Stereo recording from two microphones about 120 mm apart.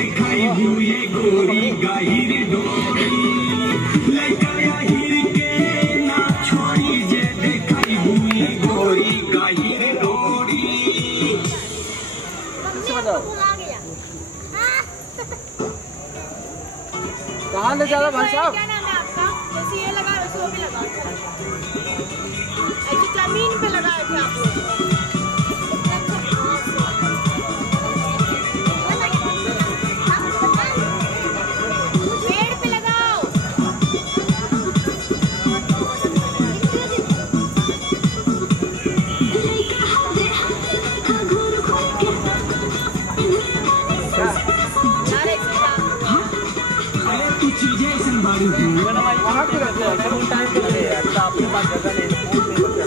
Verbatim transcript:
कहाँ ले जा रहा भाई साहब? क्या नाम है आपका? जैसे ये लगा उसको भी लगा। ऐसे जमीन पे लगाए थे आप लोग। पेड़ पे लगाओ। चीजें संभाली हुई है ना भाई, वहाँ पे रहते हैं, टाइम पे रहते हैं, आपके पास जगह नहीं।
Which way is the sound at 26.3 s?
35° left (ahead or behind).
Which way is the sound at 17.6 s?
Centre (ahead or behind).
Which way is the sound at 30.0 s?
35° left (ahead or behind).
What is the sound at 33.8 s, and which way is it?
Music, 40° left (ahead or behind).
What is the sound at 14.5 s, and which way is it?
Children playing, 45° right (ahead or behind).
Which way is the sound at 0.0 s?
15° left (ahead or behind).